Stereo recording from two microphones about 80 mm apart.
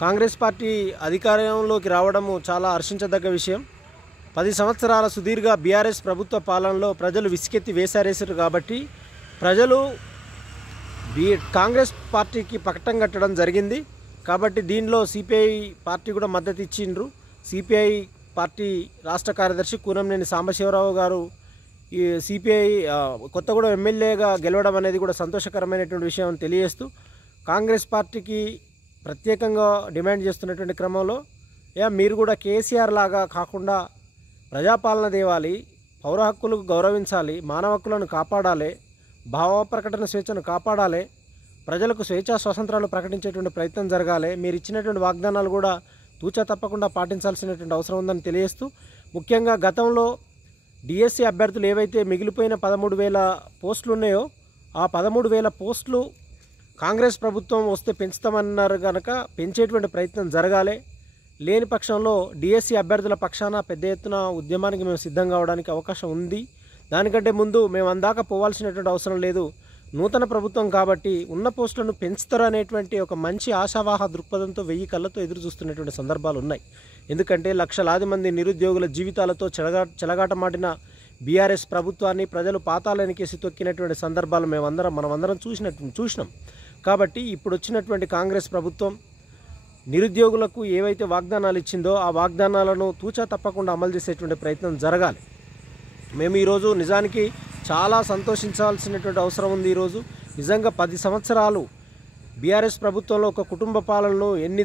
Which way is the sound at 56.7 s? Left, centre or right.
Centre.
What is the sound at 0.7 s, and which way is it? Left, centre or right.
Speech, centre.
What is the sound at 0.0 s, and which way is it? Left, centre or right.
Speech, centre.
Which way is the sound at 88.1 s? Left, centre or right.
Centre.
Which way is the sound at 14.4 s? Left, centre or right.
Left.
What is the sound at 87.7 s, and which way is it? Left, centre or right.
Speech, left.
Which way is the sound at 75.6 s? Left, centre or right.
Left.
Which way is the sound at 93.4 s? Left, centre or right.
Left.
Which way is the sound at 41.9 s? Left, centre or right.
Centre.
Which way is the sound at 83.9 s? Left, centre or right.
Centre.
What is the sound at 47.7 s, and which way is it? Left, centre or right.
Speech, left.